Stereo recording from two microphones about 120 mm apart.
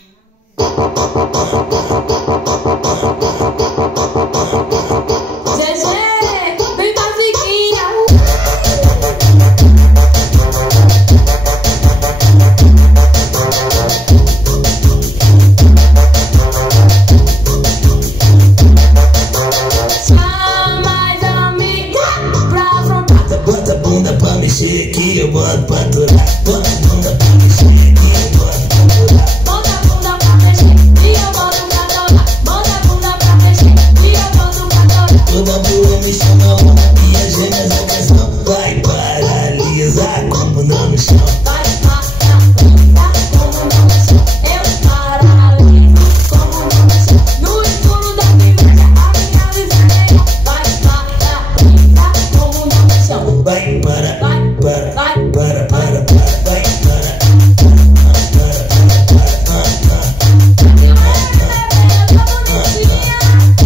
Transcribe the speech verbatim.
Que eu boto pra aturar. Bota a bunda pra mexer, que eu boto pra aturar. Bota a bunda pra mexer, que eu boto pra atorar. Bota a bunda pra mexer, que eu boto pra atorar. Toda boa me chama uma e as gêmeas a canção. Vai paralisar com a bunda no chão. Vai paralisar com a bunda no chão. Eu paraliso com a bunda no chão. No escuro da vivência, a minha visão é. Vai paralisar com a bunda no chão. Vai para. Para, para, para, para, vai, para, para, para, para, para, para.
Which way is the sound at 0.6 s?
40° right (ahead or behind).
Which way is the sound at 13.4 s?
35° right (ahead or behind).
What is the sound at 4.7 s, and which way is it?
Music, 35° right (ahead or behind).